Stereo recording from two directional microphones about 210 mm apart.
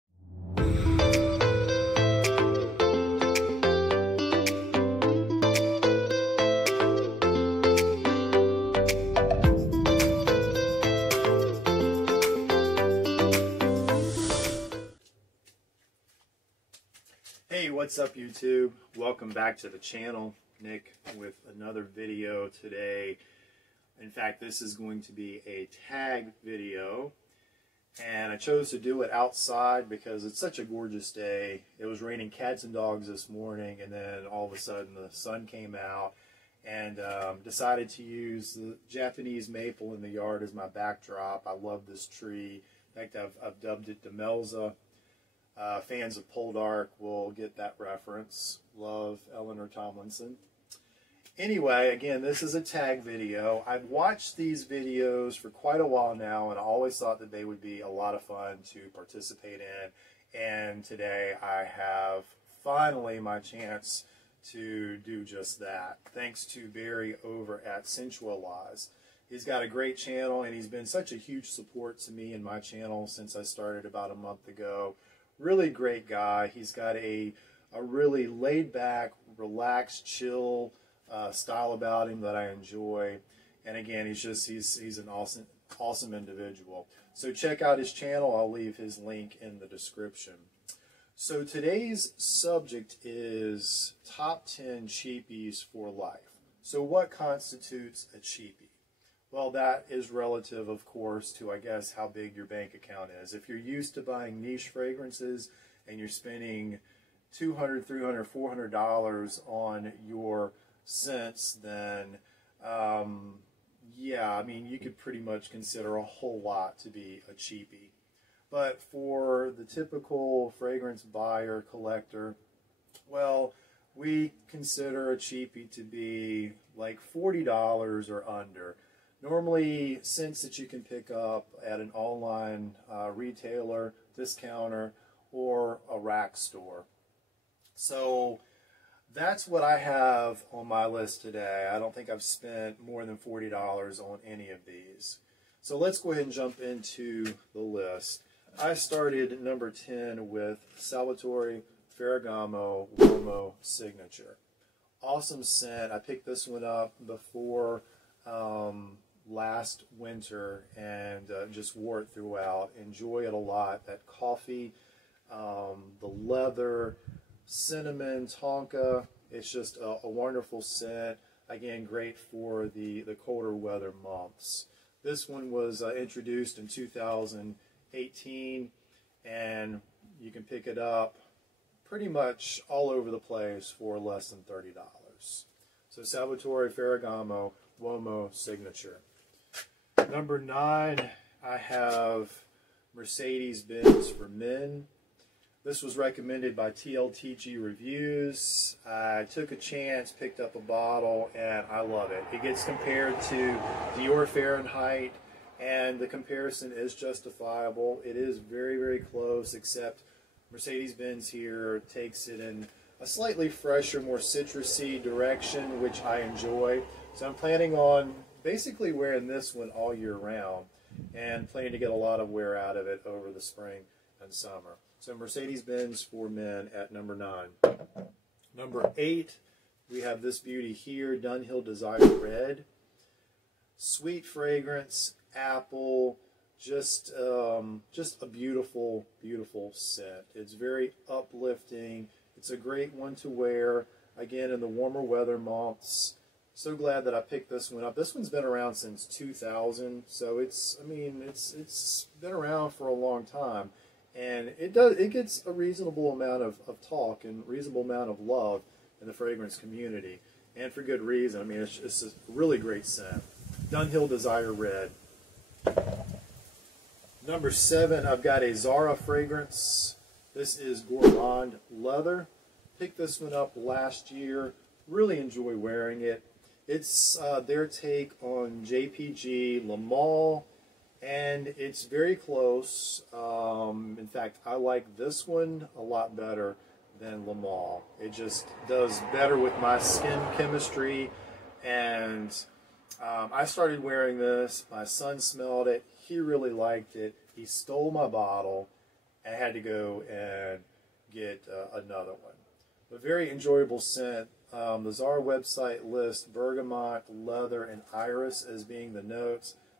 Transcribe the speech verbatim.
Hey, what's up YouTube? Welcome back to the channel. Nick with another video today. In fact, this is going to be a tag video, and I chose to do it outside because it's such a gorgeous day. It was raining cats and dogs this morning, and then all of a sudden the sun came out, and um, decided to use the Japanese maple in the yard as my backdrop. I love this tree. In fact, I've, I've dubbed it Demelza. Uh, fans of Poldark will get that reference. Love Eleanor Tomlinson. Anyway, again, this is a tag video. I've watched these videos for quite a while now, and I always thought that they would be a lot of fun to participate in. And today I have finally my chance to do just that, thanks to Barry over at Sensualize. He's got a great channel, and he's been such a huge support to me and my channel since I started about a month ago. Really great guy. He's got a, a really laid-back, relaxed, chill uh, style about him that I enjoy. And again, he's just he's he's an awesome awesome individual. So check out his channel. I'll leave his link in the description. So today's subject is top ten cheapies for life. So what constitutes a cheapie? Well, that is relative, of course, to, I guess, how big your bank account is. If you're used to buying niche fragrances and you're spending two hundred, three hundred, four hundred dollars on your scents, then, um, yeah, I mean, you could pretty much consider a whole lot to be a cheapie. But for the typical fragrance buyer, collector, well, we consider a cheapie to be like forty dollars or under. Normally, scents that you can pick up at an online uh, retailer, discounter, or a rack store. So that's what I have on my list today. I don't think I've spent more than forty dollars on any of these. So let's go ahead and jump into the list. I started at number ten with Salvatore Ferragamo Uomo Signature. Awesome scent. I picked this one up before um, last winter and uh, just wore it throughout. Enjoy it a lot. That coffee, um, the leather, cinnamon, tonka. It's just a, a wonderful scent. Again, great for the, the colder weather months. This one was uh, introduced in two thousand eighteen, and you can pick it up pretty much all over the place for less than thirty dollars. So Salvatore Ferragamo Uomo Signature. Number nine, I have Mercedes-Benz for Men. This was recommended by T L T G Reviews. I took a chance, picked up a bottle, and I love it. It gets compared to Dior Fahrenheit, and the comparison is justifiable. It is very, very close, except Mercedes-Benz here takes it in a slightly fresher, more citrusy direction, which I enjoy. So I'm planning on basically wearing this one all year round and planning to get a lot of wear out of it over the spring and summer. So Mercedes-Benz for Men at number nine. Number eight, we have this beauty here, Dunhill Desire Red. Sweet fragrance, apple, just um, just a beautiful, beautiful scent. It's very uplifting. It's a great one to wear, again, in the warmer weather months. So glad that I picked this one up. This one's been around since two thousand, so it's, I mean, it's it's been around for a long time. And it does it gets a reasonable amount of, of talk and reasonable amount of love in the fragrance community, and for good reason. I mean, it's, it's a really great scent. Dunhill Desire Red. Number seven, I've got a Zara fragrance. This is Gourmand Leather. Picked this one up last year. Really enjoy wearing it. It's uh, their take on J P G Le Male, and it's very close. Um, in fact, I like this one a lot better than Le Male. It just does better with my skin chemistry, and um, I started wearing this. My son smelled it. He really liked it. He stole my bottle, and I had to go and get uh, another one. A very enjoyable scent. Um, the Zara website lists bergamot, leather, and iris as being the notes.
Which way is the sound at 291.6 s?
Centre (ahead or behind).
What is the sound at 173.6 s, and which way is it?
Speech, centre (ahead or behind).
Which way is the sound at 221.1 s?
5° left (ahead or behind).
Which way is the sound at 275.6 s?
5° left (ahead or behind).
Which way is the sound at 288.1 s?
Centre (ahead or behind).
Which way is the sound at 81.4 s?
5° left (ahead or behind).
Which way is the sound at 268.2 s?
Centre (ahead or behind).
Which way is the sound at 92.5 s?
Centre (ahead or behind).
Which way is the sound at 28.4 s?
Centre (ahead or behind).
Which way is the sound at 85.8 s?
5° left (ahead or behind).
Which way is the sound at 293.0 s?
Centre (ahead or behind).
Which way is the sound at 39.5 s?
5° left (ahead or behind).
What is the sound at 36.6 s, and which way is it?
Speech, 5° left (ahead or behind).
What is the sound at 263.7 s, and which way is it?
Speech, 5° left (ahead or behind).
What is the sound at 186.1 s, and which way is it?
Speech, 5° left (ahead or behind).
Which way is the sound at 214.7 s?
25° left (ahead or behind).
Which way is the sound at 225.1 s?
5° left (ahead or behind).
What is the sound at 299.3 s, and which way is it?
Speech, 5° left (ahead or behind).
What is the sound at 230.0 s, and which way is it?
Speech, centre (ahead or behind).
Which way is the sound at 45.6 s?
Centre (ahead or behind).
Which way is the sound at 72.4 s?
Centre (ahead or behind).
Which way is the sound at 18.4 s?
Centre (ahead or behind).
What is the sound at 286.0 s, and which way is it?
Speech, centre (ahead or behind).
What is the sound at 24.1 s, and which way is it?
Speech, centre (ahead or behind).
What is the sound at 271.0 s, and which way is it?
Speech, centre (ahead or behind).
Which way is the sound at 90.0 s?
Centre (ahead or behind).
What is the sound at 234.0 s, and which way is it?
Speech, centre (ahead or behind).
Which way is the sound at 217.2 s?
5° left (ahead or behind).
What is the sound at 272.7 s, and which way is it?
Speech, 5° left (ahead or behind).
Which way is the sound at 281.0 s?
Centre (ahead or behind).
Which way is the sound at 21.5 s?
Centre (ahead or behind).